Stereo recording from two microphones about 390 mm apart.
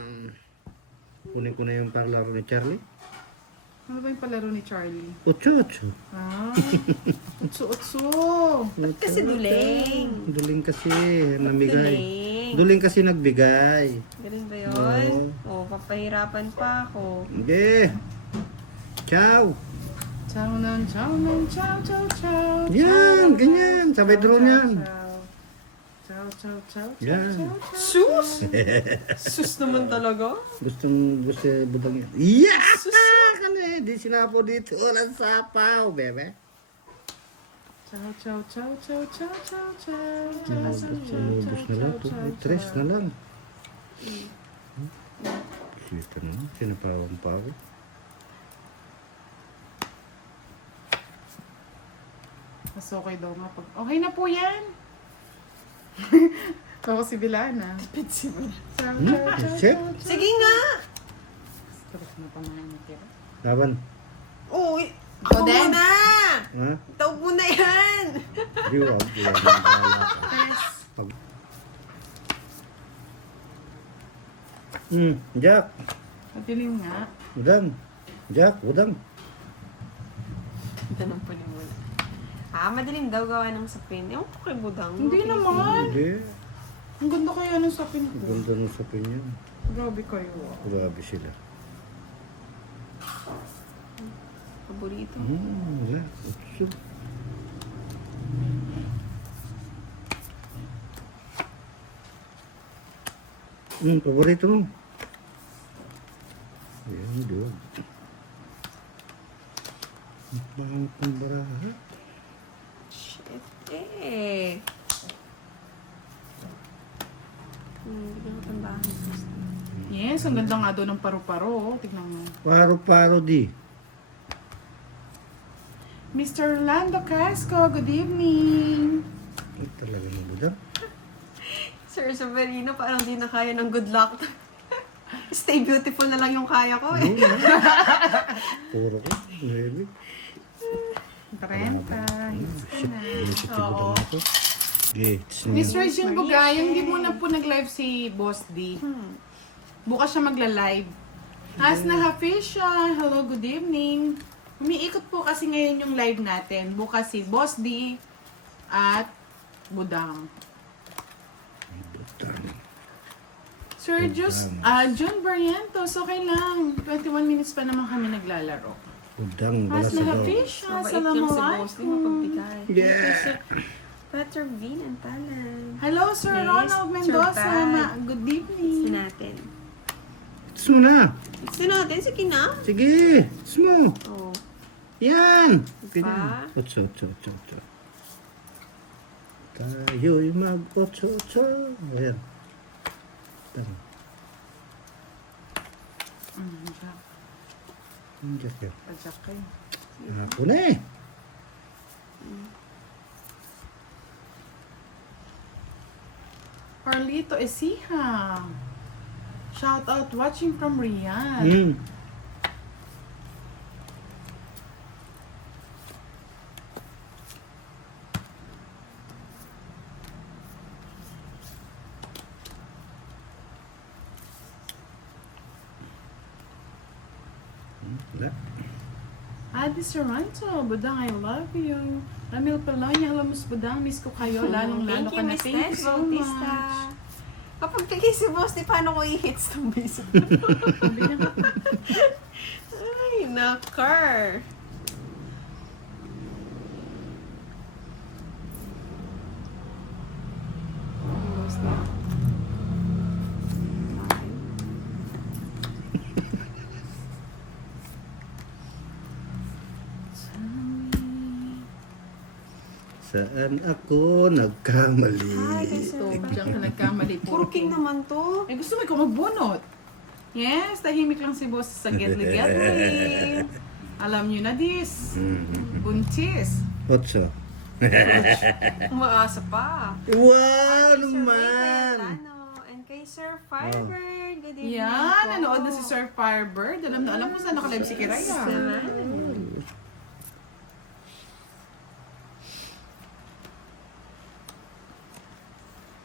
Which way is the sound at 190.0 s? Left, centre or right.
Right.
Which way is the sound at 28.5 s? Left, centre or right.
Right.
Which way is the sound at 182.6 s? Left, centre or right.
Right.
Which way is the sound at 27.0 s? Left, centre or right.
Right.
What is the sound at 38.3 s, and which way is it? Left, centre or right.
Speech, centre.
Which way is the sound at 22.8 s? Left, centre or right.
Right.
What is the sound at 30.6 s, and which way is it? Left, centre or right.
Speech, right.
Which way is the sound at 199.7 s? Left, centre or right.
Right.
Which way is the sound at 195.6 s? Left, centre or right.
Centre.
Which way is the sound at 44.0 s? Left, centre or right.
Centre.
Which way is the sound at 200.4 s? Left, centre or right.
Right.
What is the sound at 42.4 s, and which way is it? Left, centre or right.
Speech, right.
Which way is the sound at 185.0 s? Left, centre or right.
Right.